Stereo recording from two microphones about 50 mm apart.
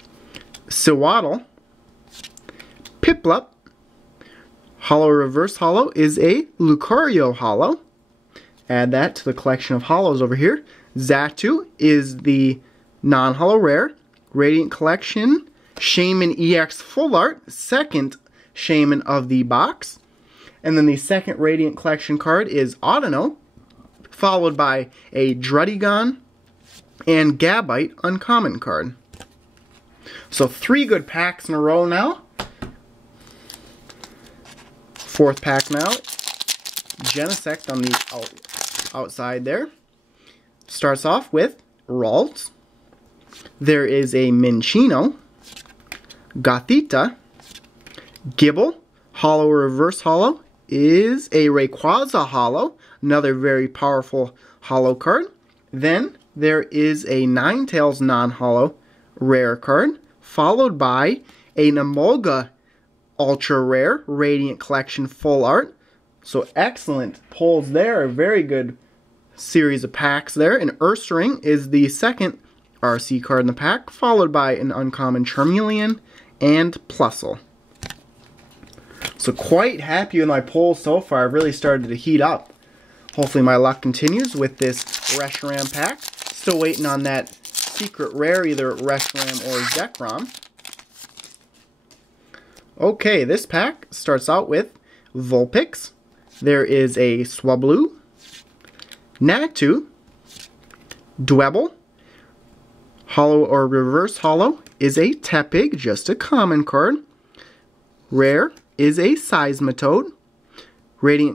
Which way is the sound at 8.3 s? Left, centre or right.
Centre.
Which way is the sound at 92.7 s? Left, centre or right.
Centre.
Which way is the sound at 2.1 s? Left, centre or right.
Centre.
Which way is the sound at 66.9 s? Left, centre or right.
Right.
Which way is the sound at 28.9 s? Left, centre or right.
Centre.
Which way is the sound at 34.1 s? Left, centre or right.
Centre.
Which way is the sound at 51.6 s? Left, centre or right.
Centre.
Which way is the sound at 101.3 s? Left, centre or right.
Centre.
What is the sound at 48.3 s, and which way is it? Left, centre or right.
Speech, centre.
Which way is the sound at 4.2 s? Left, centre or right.
Centre.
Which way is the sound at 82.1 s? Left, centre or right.
Centre.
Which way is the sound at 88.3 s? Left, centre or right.
Centre.